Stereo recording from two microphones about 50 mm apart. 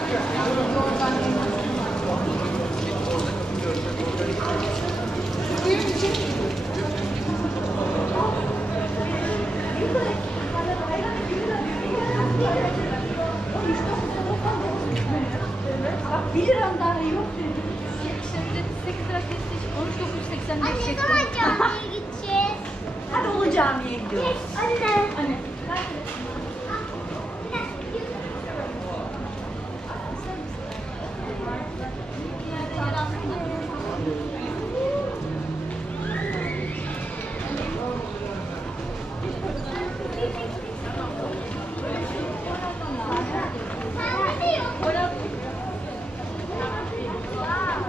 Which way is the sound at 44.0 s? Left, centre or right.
Left.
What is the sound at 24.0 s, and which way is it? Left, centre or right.
A child's voice, centre.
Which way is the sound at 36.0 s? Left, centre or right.
Left.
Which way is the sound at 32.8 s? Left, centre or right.
Centre.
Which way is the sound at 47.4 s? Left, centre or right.
Left.